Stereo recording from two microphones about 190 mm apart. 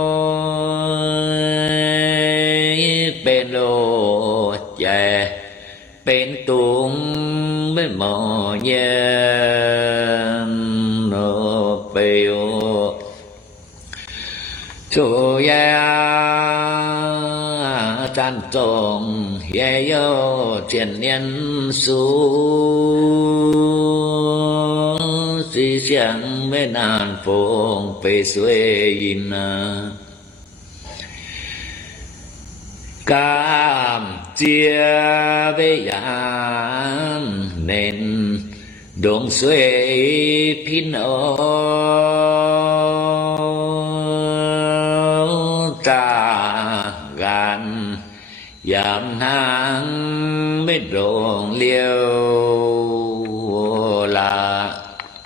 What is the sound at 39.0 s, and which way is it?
Mantra, 10° left (ahead or behind).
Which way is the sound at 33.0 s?
10° left (ahead or behind).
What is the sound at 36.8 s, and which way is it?
Mantra, 10° left (ahead or behind).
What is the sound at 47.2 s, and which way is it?
Mantra, 10° left (ahead or behind).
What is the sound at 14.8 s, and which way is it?
Mantra, 10° left (ahead or behind).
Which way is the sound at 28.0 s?
10° left (ahead or behind).